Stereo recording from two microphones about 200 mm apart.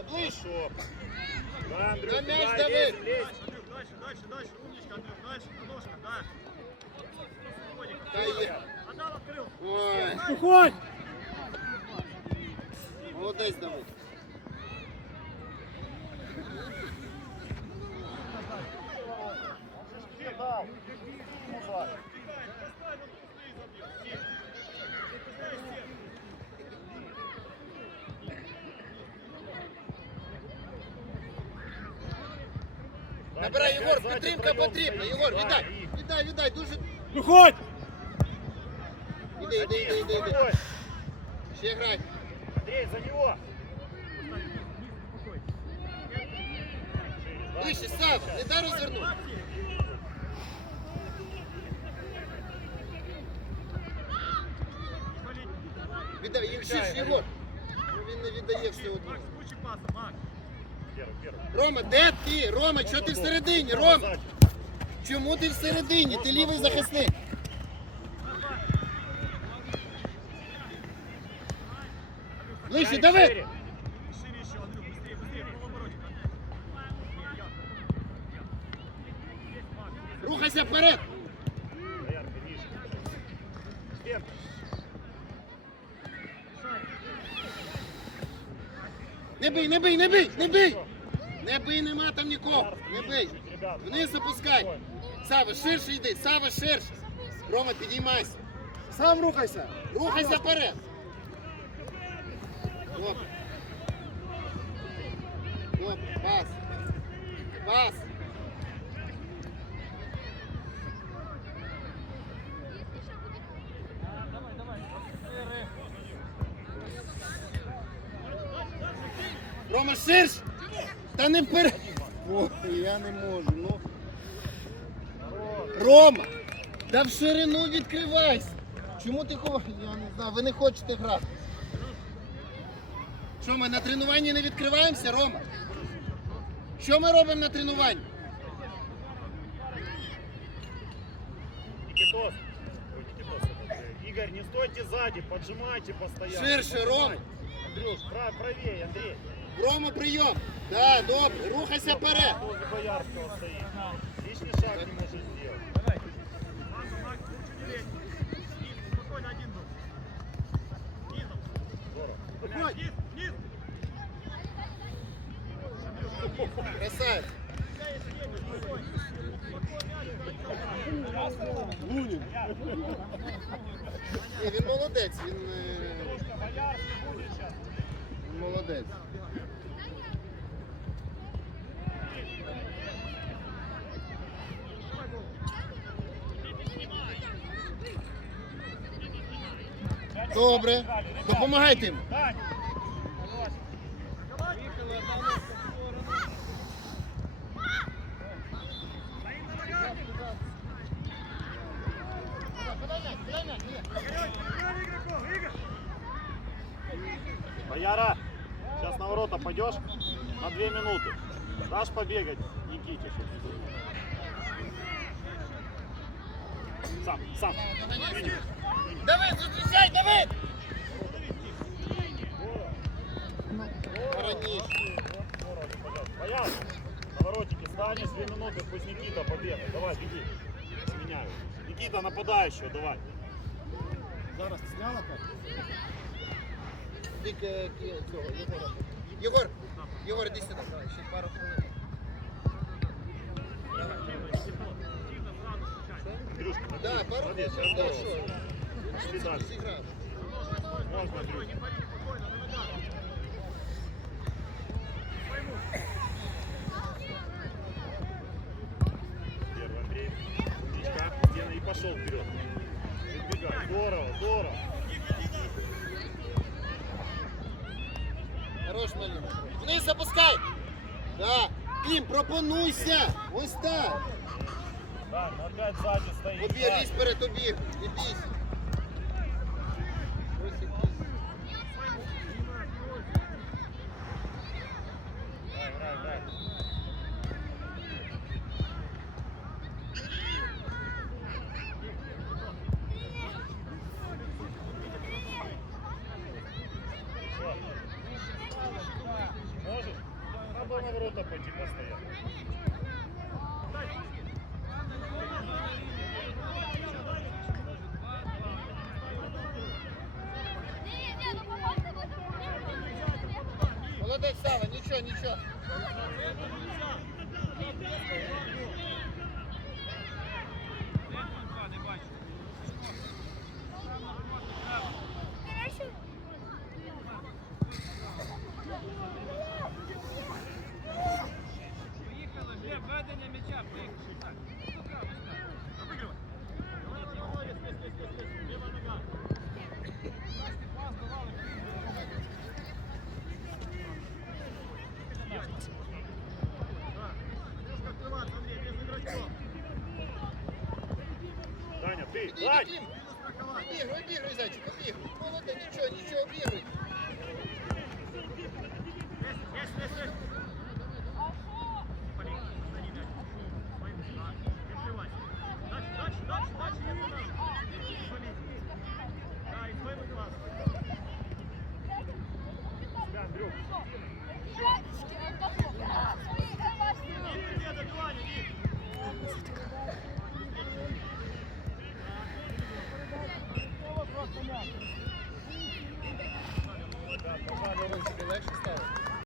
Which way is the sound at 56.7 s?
60° right (ahead or behind).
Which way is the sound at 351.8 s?
45° left (ahead or behind).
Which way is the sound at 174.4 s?
45° right (ahead or behind).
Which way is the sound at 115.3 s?
20° right (ahead or behind).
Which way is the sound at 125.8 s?
45° right (ahead or behind).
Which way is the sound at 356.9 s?
50° left (ahead or behind).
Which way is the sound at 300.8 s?
50° left (ahead or behind).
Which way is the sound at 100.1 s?
45° right (ahead or behind).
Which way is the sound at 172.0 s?
40° left (ahead or behind).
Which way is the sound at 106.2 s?
55° right (ahead or behind).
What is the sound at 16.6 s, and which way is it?
Hubbub, 60° right (ahead or behind).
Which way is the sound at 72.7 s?
60° right (ahead or behind).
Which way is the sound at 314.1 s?
55° right (ahead or behind).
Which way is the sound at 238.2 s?
45° left (ahead or behind).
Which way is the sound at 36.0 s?
60° right (ahead or behind).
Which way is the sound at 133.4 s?
55° right (ahead or behind).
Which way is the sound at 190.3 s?
40° right (ahead or behind).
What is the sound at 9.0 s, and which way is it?
Speech, 10° right (ahead or behind).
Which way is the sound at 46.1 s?
45° left (ahead or behind).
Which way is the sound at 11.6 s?
55° right (ahead or behind).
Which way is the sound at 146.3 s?
60° right (ahead or behind).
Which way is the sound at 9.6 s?
60° right (ahead or behind).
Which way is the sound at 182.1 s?
40° left (ahead or behind).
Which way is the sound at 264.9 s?
40° right (ahead or behind).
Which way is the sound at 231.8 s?
30° left (ahead or behind).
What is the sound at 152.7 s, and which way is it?
Speech, 30° left (ahead or behind).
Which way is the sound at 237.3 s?
30° right (ahead or behind).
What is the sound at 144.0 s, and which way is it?
Speech, 55° left (ahead or behind).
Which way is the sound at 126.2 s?
60° right (ahead or behind).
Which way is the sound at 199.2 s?
50° left (ahead or behind).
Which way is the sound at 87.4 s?
Centre (ahead or behind).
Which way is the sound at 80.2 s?
60° right (ahead or behind).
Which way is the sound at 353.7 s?
45° right (ahead or behind).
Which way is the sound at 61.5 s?
60° right (ahead or behind).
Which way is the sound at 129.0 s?
35° right (ahead or behind).